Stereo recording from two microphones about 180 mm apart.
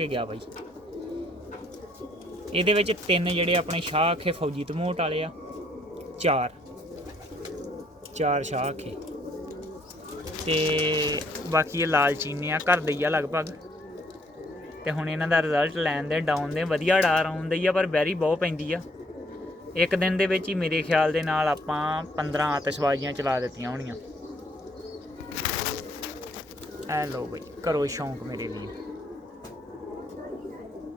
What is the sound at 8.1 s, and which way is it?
Speech, 40° right (ahead or behind).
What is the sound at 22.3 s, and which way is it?
Speech, 20° right (ahead or behind).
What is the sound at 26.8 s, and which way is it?
Speech, 15° right (ahead or behind).